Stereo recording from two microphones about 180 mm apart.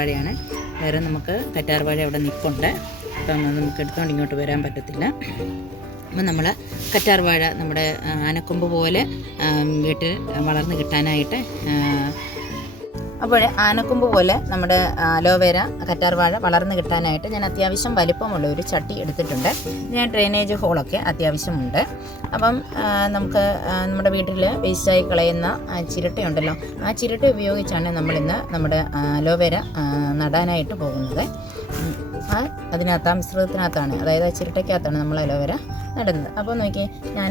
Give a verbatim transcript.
വാഴയാണ്. വേറെ നമുക്ക് കറ്റാർ വാഴ അവിടെ നിൽപ്പുണ്ട്. അപ്പം നമുക്ക് എടുത്തുകൊണ്ട് ഇങ്ങോട്ട് വരാൻ പറ്റത്തില്ല. അപ്പം നമ്മൾ കറ്റാർ വാഴ നമ്മുടെ ആനക്കൊമ്പ് പോലെ വീട്ടിൽ വളർന്ന് കിട്ടാനായിട്ട്, അപ്പോൾ ആനക്കൊമ്പ് പോലെ നമ്മുടെ അലോവേര കറ്റാർ വാഴ വളർന്ന് കിട്ടാനായിട്ട് ഞാൻ അത്യാവശ്യം വലിപ്പമുള്ള ഒരു ചട്ടി എടുത്തിട്ടുണ്ട്. ഞാൻ ഡ്രെയിനേജ് ഹോളൊക്കെ അത്യാവശ്യമുണ്ട്. അപ്പം നമുക്ക് നമ്മുടെ വീട്ടിൽ വേസ്റ്റായി കളയുന്ന ചിരട്ടയുണ്ടല്ലോ, ആ ചിരട്ട ഉപയോഗിച്ചാണ് നമ്മളിന്ന് നമ്മുടെ അലോവേര നടാനായിട്ട് പോകുന്നത്. ആ അതിനകത്ത് ആ മിശ്രിതത്തിനകത്താണ്, അതായത് ആ ചിരട്ടയ്ക്കകത്താണ് നമ്മൾ അലോവേര നടുന്നത്. അപ്പോൾ നോക്കി ഞാൻ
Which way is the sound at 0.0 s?
55° left (ahead or behind).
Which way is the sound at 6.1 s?
60° left (ahead or behind).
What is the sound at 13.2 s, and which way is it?
A woman's voice, 15° left (ahead or behind).